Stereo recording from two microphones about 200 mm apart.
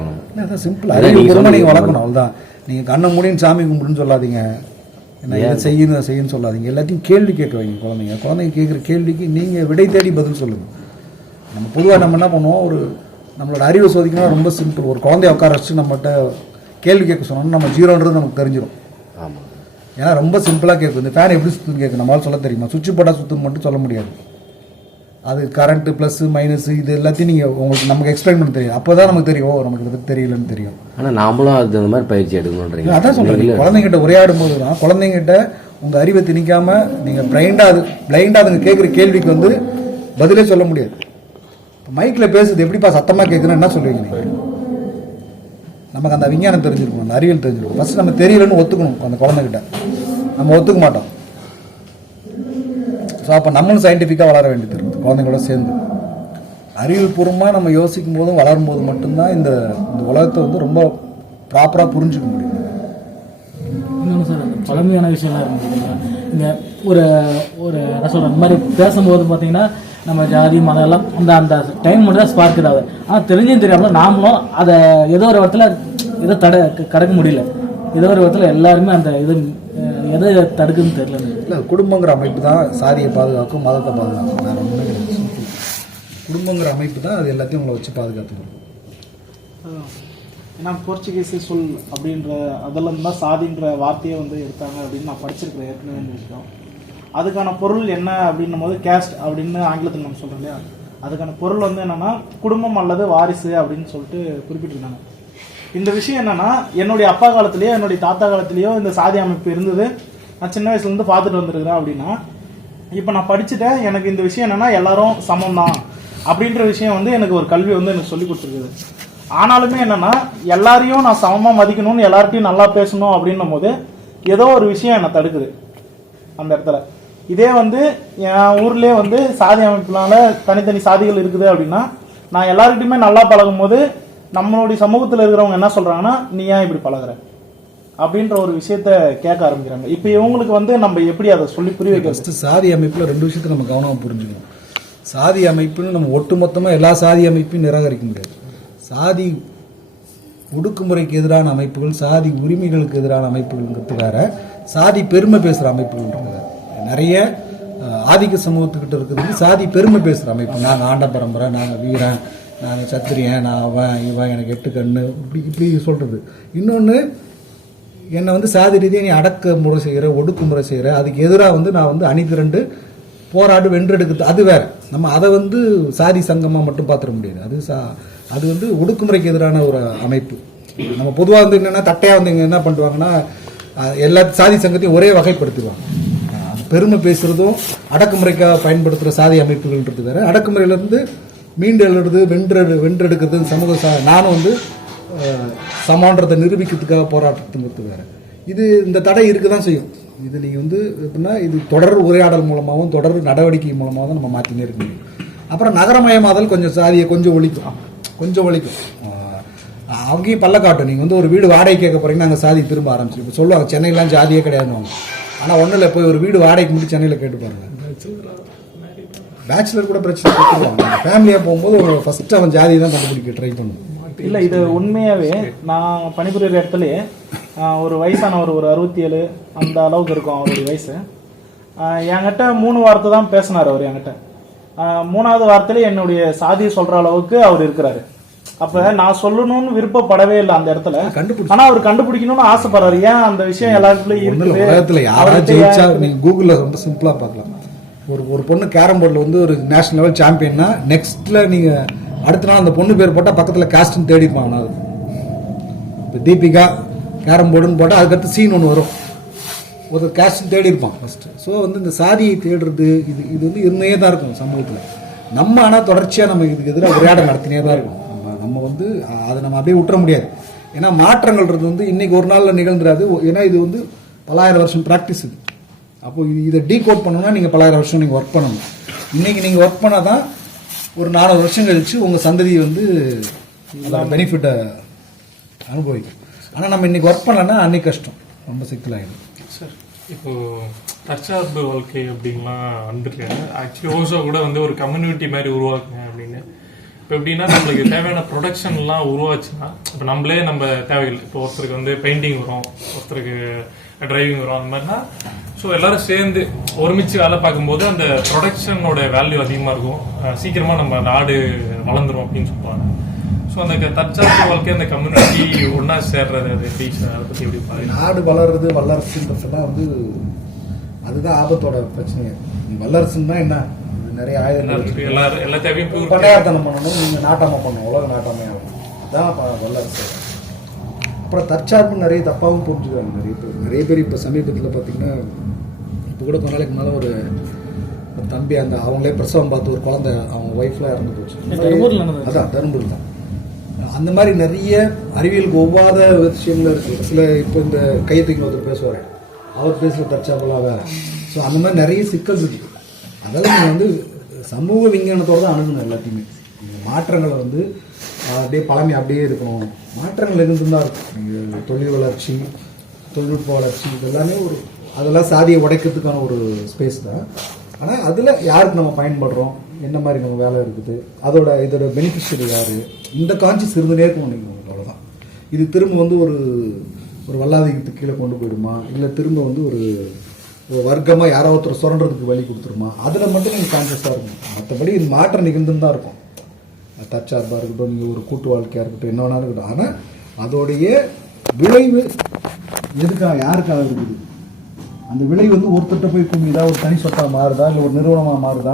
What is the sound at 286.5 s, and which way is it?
Speech, 55° left (ahead or behind).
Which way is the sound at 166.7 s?
55° left (ahead or behind).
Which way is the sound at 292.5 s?
55° left (ahead or behind).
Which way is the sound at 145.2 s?
55° left (ahead or behind).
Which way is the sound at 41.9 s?
55° left (ahead or behind).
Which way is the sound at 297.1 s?
55° left (ahead or behind).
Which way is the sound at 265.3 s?
55° left (ahead or behind).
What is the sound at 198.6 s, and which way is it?
A man's voice, 55° left (ahead or behind).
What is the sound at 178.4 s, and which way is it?
Speech, 55° left (ahead or behind).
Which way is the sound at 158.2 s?
50° left (ahead or behind).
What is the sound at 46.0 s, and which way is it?
A man's voice, 55° left (ahead or behind).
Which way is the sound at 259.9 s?
55° left (ahead or behind).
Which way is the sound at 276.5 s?
50° left (ahead or behind).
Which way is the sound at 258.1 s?
50° left (ahead or behind).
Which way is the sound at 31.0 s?
5° right (ahead or behind).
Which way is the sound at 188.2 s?
50° left (ahead or behind).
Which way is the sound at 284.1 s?
55° left (ahead or behind).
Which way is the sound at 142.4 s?
55° left (ahead or behind).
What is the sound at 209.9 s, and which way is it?
A man's voice, 55° left (ahead or behind).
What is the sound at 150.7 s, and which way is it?
A man's voice, 50° left (ahead or behind).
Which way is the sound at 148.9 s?
55° left (ahead or behind).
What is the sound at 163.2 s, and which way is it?
A man's voice, 50° left (ahead or behind).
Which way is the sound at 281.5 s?
50° left (ahead or behind).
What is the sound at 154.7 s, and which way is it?
A man's voice, 50° left (ahead or behind).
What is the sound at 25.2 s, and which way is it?
Speech, 55° left (ahead or behind).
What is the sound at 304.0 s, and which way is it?
Speech, 50° left (ahead or behind).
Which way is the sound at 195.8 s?
50° left (ahead or behind).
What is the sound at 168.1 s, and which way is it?
Speech, 55° left (ahead or behind).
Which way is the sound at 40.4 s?
50° left (ahead or behind).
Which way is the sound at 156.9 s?
50° left (ahead or behind).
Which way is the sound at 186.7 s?
50° left (ahead or behind).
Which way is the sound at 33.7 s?
55° left (ahead or behind).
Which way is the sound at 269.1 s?
50° left (ahead or behind).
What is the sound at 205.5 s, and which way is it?
A man's voice, 55° left (ahead or behind).